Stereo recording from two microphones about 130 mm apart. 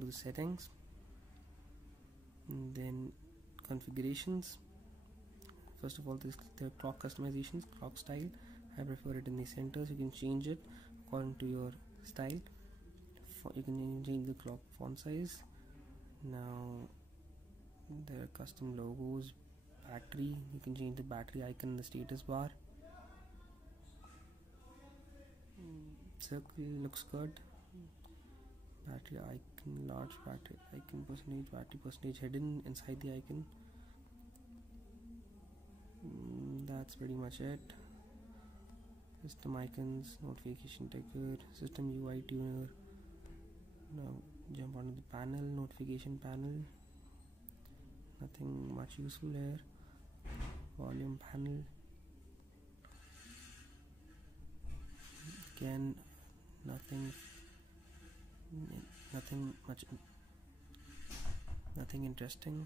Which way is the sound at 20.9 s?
35° right (ahead or behind).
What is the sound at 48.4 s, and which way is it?
Speech, 35° right (ahead or behind).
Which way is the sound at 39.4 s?
35° right (ahead or behind).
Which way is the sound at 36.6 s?
35° right (ahead or behind).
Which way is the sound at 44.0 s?
35° right (ahead or behind).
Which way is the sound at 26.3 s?
40° right (ahead or behind).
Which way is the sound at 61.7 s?
35° right (ahead or behind).